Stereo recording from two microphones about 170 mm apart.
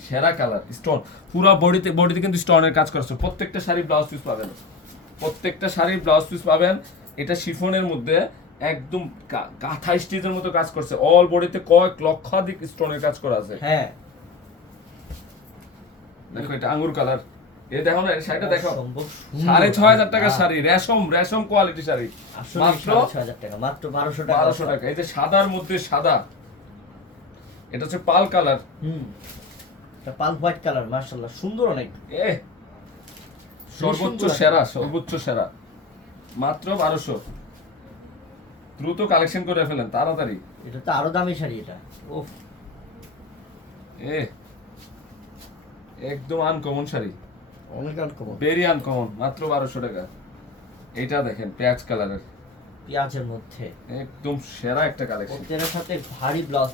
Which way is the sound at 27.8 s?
60° left (ahead or behind).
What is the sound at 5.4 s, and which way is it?
Speech, 90° left.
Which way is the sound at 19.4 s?
90° left.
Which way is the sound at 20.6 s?
75° left (ahead or behind).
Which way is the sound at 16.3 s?
75° left (ahead or behind).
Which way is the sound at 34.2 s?
90° left.